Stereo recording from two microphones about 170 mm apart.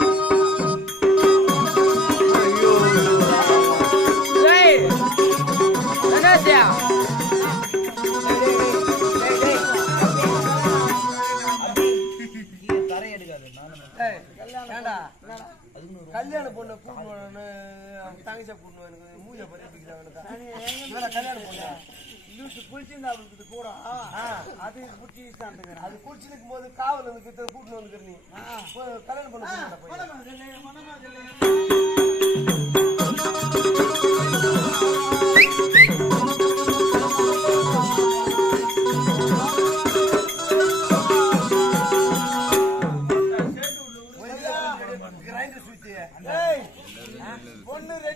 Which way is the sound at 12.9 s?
45° left (ahead or behind).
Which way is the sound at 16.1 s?
10° right (ahead or behind).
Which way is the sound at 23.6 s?
15° left (ahead or behind).